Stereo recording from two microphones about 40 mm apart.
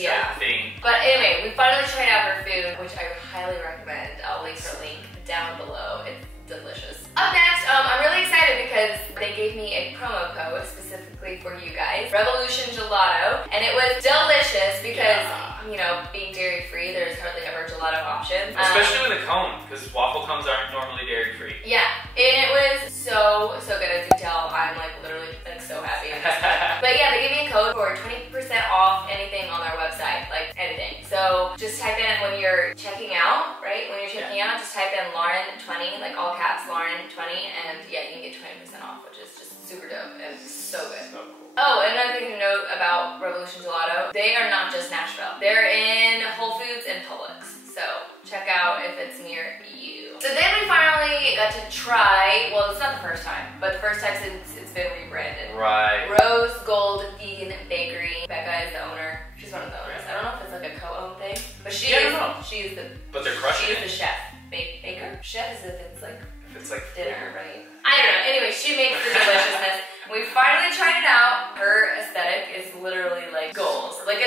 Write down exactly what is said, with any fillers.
yeah. thing. But anyway, we finally tried out her food, which I highly recommend. I'll leave her link down below. It's delicious. Up next, um, I'm really excited because they gave me a promo code specifically for you guys, Revolution Gelato, and it was delicious because, yeah. you know, being dairy-free, there's hardly ever gelato options. Especially um, with a cone, because waffle cones aren't normally dairy-free. Yeah, and it was so, so good. As you can tell, I'm like literally like so happy. But yeah, they gave me a code for twenty percent off anything on their website, like anything. So just type in when you're checking out, right? When you're checking yeah. out, just type in Lauren twenty, like all caps, Lauren twenty, and yeah, you can get twenty percent off, which is just super dope and so good. So cool. Oh, another thing to note about Revolution Gelato, they are not just Nashville. They're in Whole Foods and Publix, so check out if it's near you. So then we finally got to try, well, it's not the first time, but the first time since it's been rebranded. Right. Rose Gold Vegan Bakery. Becca is the owner. She's one of the owners. I don't know if it's like a co-own thing, but she yeah, is. No. She's the. But they're crushing She's it. the chef. Bake, baker? Chef is if it's like. If it's like dinner, right? I don't know. Anyway, she makes the deliciousness. We finally tried it out. Her aesthetic is literally like goals. Like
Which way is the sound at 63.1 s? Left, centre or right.
Centre.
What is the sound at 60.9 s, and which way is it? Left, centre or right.
Music, centre.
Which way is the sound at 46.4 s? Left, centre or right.
Centre.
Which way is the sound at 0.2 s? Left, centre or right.
Centre.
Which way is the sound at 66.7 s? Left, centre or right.
Centre.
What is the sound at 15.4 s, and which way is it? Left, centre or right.
Music, centre.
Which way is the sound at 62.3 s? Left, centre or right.
Centre.